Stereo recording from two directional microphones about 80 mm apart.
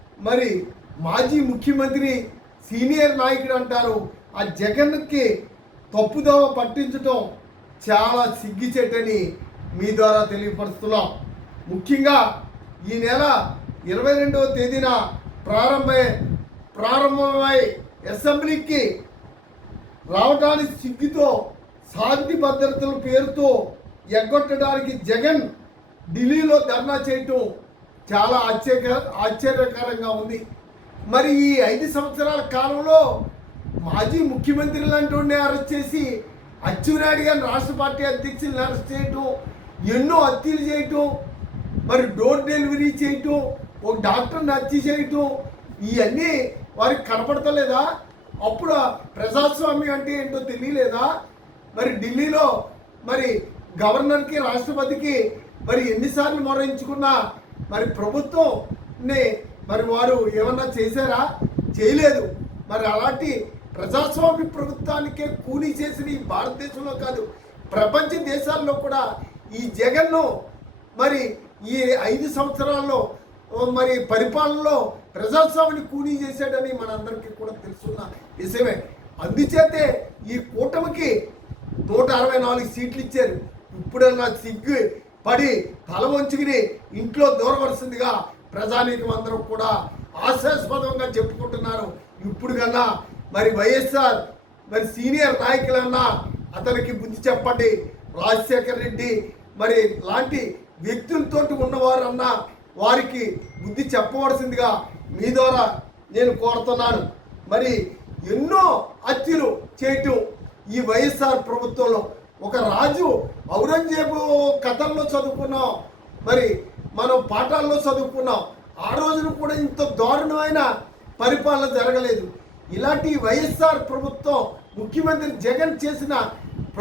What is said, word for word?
మరి మాజీ ముఖ్యమంత్రి సీనియర్ నాయకుడు అంటారు. ఆ జగన్కి తప్పుదోవ పట్టించడం చాలా సిగ్గుచేటని మీ ద్వారా తెలియపరుస్తున్నాం. ముఖ్యంగా ఈ నెల ఇరవై రెండవ తేదీన ప్రారంభ ప్రారంభమై అసెంబ్లీకి రావడానికి సిగ్గుతో శాంతి భద్రతల పేరుతో ఎగ్గొట్టడానికి జగన్ ఢిల్లీలో ధర్నా చేయటం చాలా ఆశ్చర్య ఆశ్చర్యకరంగా ఉంది. మరి ఈ ఐదు సంవత్సరాల కాలంలో మాజీ ముఖ్యమంత్రి లాంటి అరెస్ట్ చేసి అచ్చెన్నాయుడు గారిని రాష్ట్ర పార్టీ అధ్యక్షులను అరెస్ట్ చేయటం, ఎన్నో హత్యలు చేయటం, మరి డోర్ డెలివరీ చేయటం, ఒక డాక్టర్ని హత్య చేయటం, ఇవన్నీ వారికి కనపడతలేదా? అప్పుడు ప్రజాస్వామ్యం అంటే ఏంటో తెలియలేదా? మరి ఢిల్లీలో మరి గవర్నర్కి రాష్ట్రపతికి మరి ఎన్నిసార్లు మొరయించుకున్నా మరి ప్రభుత్వంని మరి వారు ఏమన్నా చేశారా? చేయలేదు. మరి అలాంటి ప్రజాస్వామ్య ప్రభుత్వానికే కూలీ చేసిన ఈ భారతదేశంలో కాదు, ప్రపంచ దేశాల్లో కూడా ఈ జగన్ను మరి ఈ ఐదు సంవత్సరాల్లో మరి పరిపాలనలో ప్రజాస్వామ్యాన్ని కూలీ చేశాడని మనందరికీ కూడా తెలుసున్న విషయమే. అందుచేతే ఈ కూటమికి నూట అరవై నాలుగు సీట్లు ఇచ్చారు. ఇప్పుడన్నా సిగ్గు పడి తల వంచుకుని ఇంట్లో దూరవలసిందిగా ప్రజానీకం అందరం కూడా ఆశాస్పదంగా చెప్పుకుంటున్నారు. ఇప్పుడు కన్నా మరి వైఎస్ఆర్ మరి సీనియర్ నాయకులన్నా అతనికి బుద్ధి చెప్పండి. రాజశేఖర రెడ్డి మరి లాంటి వ్యక్తులతో ఉన్నవారన్నా వారికి బుద్ధి చెప్పవలసిందిగా మీ ద్వారా నేను కోరుతున్నాను. మరి ఎన్నో హత్యలు చేయటం ఈ వైఎస్ఆర్ ప్రభుత్వంలో. ఒక రాజు ఔరంగజేబు కథల్లో చదువుకున్నాం, మరి మనం పాఠాల్లో చదువుకున్నాం. ఆ రోజున కూడా ఇంత దారుణమైన పరిపాలన జరగలేదు. ఇలాంటి వైఎస్ఆర్ ప్రభుత్వం ముఖ్యమంత్రి జగన్ చేసిన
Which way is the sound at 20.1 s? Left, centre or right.
Centre.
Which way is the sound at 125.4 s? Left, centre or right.
Centre.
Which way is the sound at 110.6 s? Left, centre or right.
Centre.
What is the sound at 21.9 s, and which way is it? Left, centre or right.
A man's voice, centre.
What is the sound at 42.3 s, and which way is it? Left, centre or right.
A man's voice, centre.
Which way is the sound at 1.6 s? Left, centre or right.
Centre.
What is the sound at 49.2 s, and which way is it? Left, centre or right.
A man's voice, centre.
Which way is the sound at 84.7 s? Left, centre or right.
Centre.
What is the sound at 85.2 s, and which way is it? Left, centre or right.
A man's voice, centre.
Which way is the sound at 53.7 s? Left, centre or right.
Centre.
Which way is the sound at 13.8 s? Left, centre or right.
Centre.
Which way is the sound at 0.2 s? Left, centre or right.
Centre.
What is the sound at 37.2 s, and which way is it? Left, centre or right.
Speech, centre.